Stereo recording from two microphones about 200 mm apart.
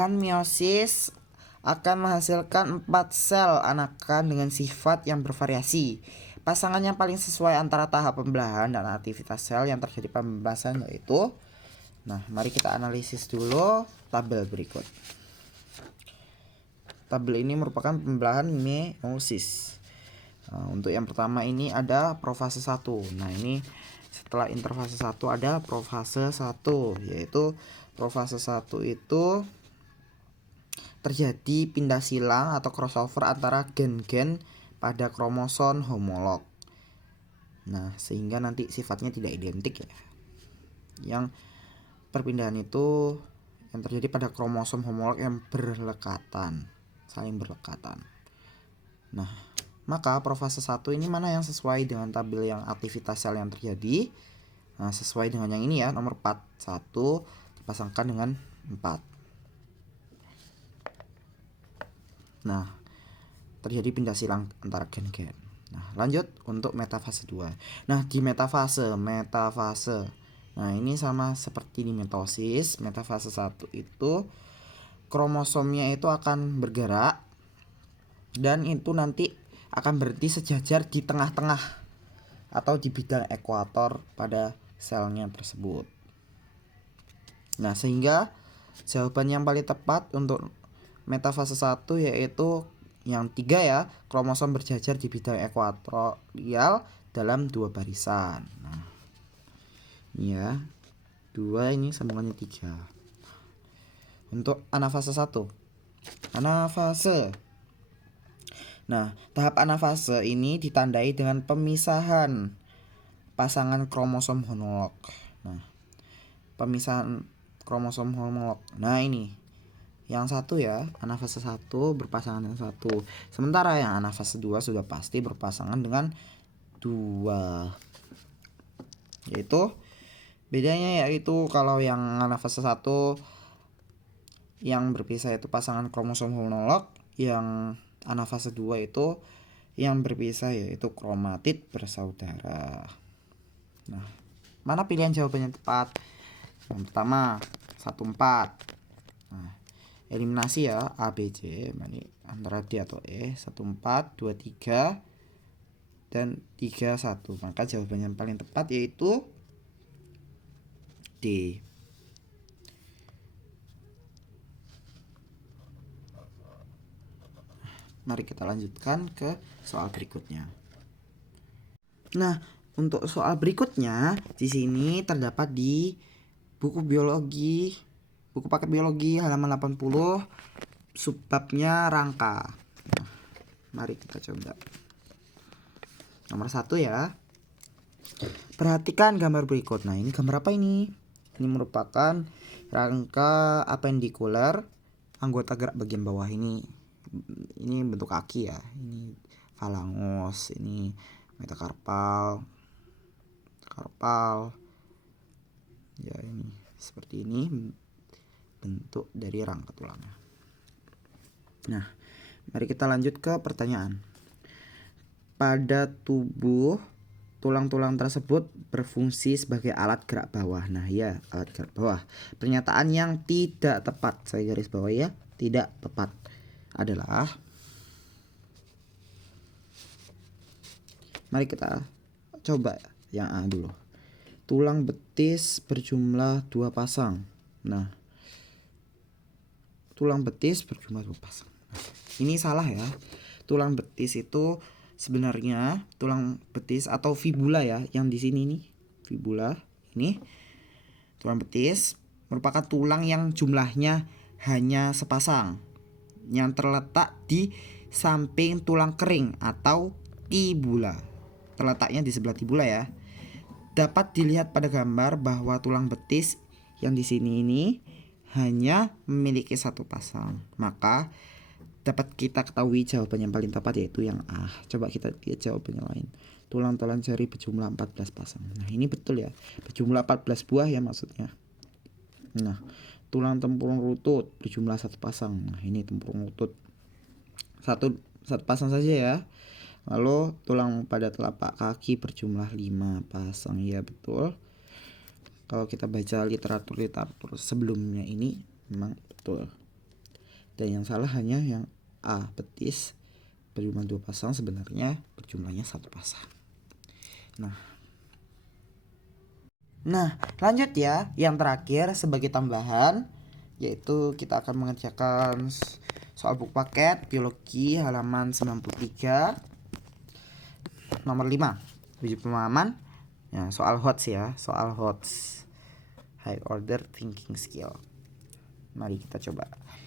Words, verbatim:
Meiosis akan menghasilkan empat sel anakan dengan sifat yang bervariasi. Pasangan yang paling sesuai antara tahap pembelahan dan aktivitas sel yang terjadi pembebasan yaitu, nah mari kita analisis dulu tabel berikut. Tabel ini merupakan pembelahan meiosis. Nah, untuk yang pertama ini ada profase satu. Nah ini setelah interfase satu ada profase satu, yaitu profase satu itu terjadi pindah silang atau crossover antara gen-gen pada kromosom homolog. Nah, sehingga nanti sifatnya tidak identik ya. Yang perpindahan itu yang terjadi pada kromosom homolog yang berlekatan, saling berlekatan. Nah, maka profase satu ini mana yang sesuai dengan tabel yang aktivitas sel yang terjadi? Nah, sesuai dengan yang ini ya, nomor empat. satu dipasangkan dengan empat. Nah, terjadi pindah silang antara gen-gen. Nah, lanjut untuk metafase dua. Nah, di metafase, metafase. Nah, ini sama seperti di mitosis. Metafase satu itu kromosomnya itu akan bergerak dan itu nanti akan berhenti sejajar di tengah-tengah atau di bidang ekuator pada selnya tersebut. Nah, sehingga jawaban yang paling tepat untuk metafase satu yaitu yang tiga ya, kromosom berjajar di bidang ekuatorial dalam dua barisan. Nah, ini ya, dua ini sambungannya tiga. Untuk anafase satu, anafase. Nah, tahap anafase ini ditandai dengan pemisahan pasangan kromosom homolog. Nah, pemisahan kromosom homolog. Nah, ini yang satu ya, anafase satu berpasangan dengan satu. Sementara yang anafase dua sudah pasti berpasangan dengan dua. Yaitu bedanya yaitu kalau yang anafase satu yang berpisah itu pasangan kromosom homolog, yang anafase dua itu yang berpisah yaitu kromatid bersaudara. Nah, mana pilihan jawabannya tepat? Yang pertama satu empat. Nah, eliminasi ya, A, B, C, ini antara D atau E, satu empat, dua tiga, dan tiga satu. Maka jawabannya yang paling tepat yaitu D. Mari kita lanjutkan ke soal berikutnya. Nah, untuk soal berikutnya di sini terdapat di Buku biologi, buku paket biologi halaman delapan puluh, subbabnya rangka. Nah, mari kita coba. Nomor satu ya. Perhatikan gambar berikut. Nah, ini gambar apa ini? Ini merupakan rangka apendikuler anggota gerak bagian bawah ini. Ini bentuk kaki ya. Ini falangus, ini metakarpal, karpal. Ya, ini seperti ini bentuk dari rangka tulangnya. Nah, mari kita lanjut ke pertanyaan. Pada tubuh tulang-tulang tersebut berfungsi sebagai alat gerak bawah. Nah, ya, alat gerak bawah. Pernyataan yang tidak tepat, saya garis bawah ya, tidak tepat adalah, mari kita coba yang A dulu. Tulang betis berjumlah dua pasang. Nah, tulang betis berjumlah dua pasang. Nah, ini salah ya. Tulang betis itu sebenarnya tulang betis atau fibula ya, yang di sini nih, fibula ini tulang betis merupakan tulang yang jumlahnya hanya sepasang, yang terletak di samping tulang kering atau tibula. Terletaknya di sebelah tibula ya. Dapat dilihat pada gambar bahwa tulang betis yang di sini ini hanya memiliki satu pasang. Maka dapat kita ketahui jawaban yang paling tepat yaitu yang A. Coba kita lihat jawabannya lain. Tulang-tulang jari berjumlah empat belas pasang. Nah, ini betul ya. Berjumlah empat belas buah ya maksudnya. Nah, tulang tempurung lutut berjumlah satu pasang. Nah, ini tempurung lutut. Satu satu pasang saja ya. Lalu tulang pada telapak kaki berjumlah lima pasang. Ya betul. Kalau kita baca literatur-literatur sebelumnya ini memang betul. Dan yang salah hanya yang A, betis berjumlah dua pasang, sebenarnya berjumlahnya satu pasang. Nah, nah lanjut ya. Yang terakhir sebagai tambahan, yaitu kita akan mengerjakan soal buku paket biologi halaman sembilan puluh tiga. Nomor lima, uji pemahaman ya, soal H O T S ya, soal H O T S, high order thinking skill. Mari kita coba.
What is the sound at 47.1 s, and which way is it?
Speech, 20° right (ahead or behind).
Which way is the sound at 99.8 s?
25° right (ahead or behind).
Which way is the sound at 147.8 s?
20° right (ahead or behind).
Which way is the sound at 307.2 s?
25° right (ahead or behind).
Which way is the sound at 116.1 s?
25° right (ahead or behind).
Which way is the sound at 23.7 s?
10° right (ahead or behind).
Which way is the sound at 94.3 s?
20° right (ahead or behind).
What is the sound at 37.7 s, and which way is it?
Speech, 20° right (ahead or behind).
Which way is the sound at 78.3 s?
25° right (ahead or behind).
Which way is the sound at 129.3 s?
35° right (ahead or behind).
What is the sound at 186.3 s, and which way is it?
Speech, 15° right (ahead or behind).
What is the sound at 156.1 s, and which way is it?
Speech, 25° right (ahead or behind).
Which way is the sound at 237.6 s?
25° right (ahead or behind).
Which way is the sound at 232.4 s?
20° right (ahead or behind).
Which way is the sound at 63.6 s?
20° right (ahead or behind).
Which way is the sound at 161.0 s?
35° right (ahead or behind).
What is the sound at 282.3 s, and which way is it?
Speech, 25° right (ahead or behind).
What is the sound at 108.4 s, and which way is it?
Speech, 30° right (ahead or behind).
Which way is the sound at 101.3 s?
20° right (ahead or behind).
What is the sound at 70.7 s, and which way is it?
Speech, 20° right (ahead or behind).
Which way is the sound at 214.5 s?
15° right (ahead or behind).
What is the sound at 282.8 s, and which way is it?
Speech, 25° right (ahead or behind).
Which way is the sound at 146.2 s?
25° right (ahead or behind).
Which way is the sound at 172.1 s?
15° right (ahead or behind).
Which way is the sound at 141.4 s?
30° right (ahead or behind).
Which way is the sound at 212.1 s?
15° right (ahead or behind).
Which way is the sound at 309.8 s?
15° right (ahead or behind).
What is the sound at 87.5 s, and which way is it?
Speech, 25° right (ahead or behind).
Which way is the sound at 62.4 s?
25° right (ahead or behind).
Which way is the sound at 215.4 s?
15° right (ahead or behind).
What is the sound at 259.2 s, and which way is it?
Speech, 40° right (ahead or behind).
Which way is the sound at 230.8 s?
25° right (ahead or behind).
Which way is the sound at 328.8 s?
10° right (ahead or behind).